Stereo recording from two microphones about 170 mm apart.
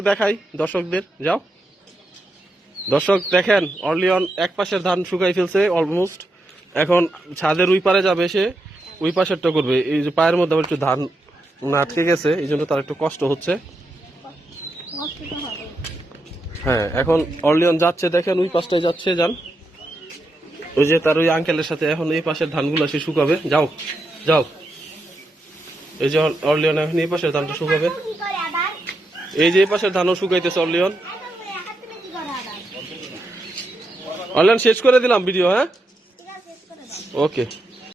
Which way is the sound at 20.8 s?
15° left (ahead or behind).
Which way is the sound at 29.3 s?
Centre (ahead or behind).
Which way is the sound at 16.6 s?
15° left (ahead or behind).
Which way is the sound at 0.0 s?
5° left (ahead or behind).